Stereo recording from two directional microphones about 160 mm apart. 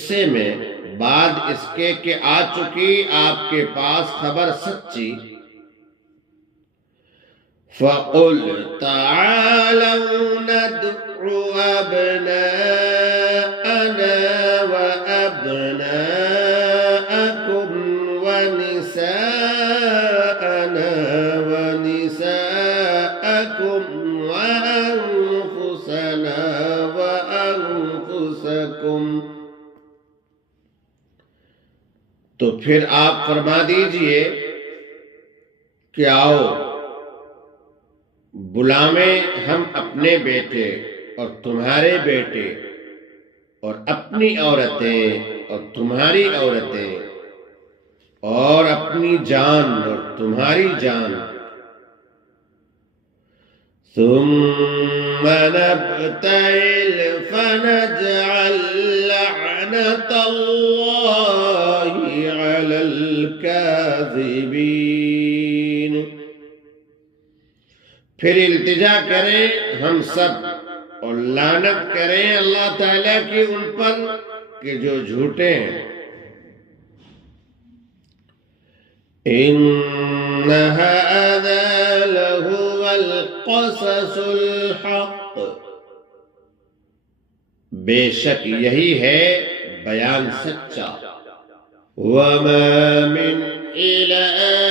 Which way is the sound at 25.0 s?
30° right (ahead or behind).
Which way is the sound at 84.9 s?
25° right (ahead or behind).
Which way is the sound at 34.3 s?
30° right (ahead or behind).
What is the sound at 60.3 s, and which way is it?
Mantra, 25° right (ahead or behind).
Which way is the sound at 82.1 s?
25° right (ahead or behind).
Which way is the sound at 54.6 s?
55° right (ahead or behind).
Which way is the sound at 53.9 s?
60° right (ahead or behind).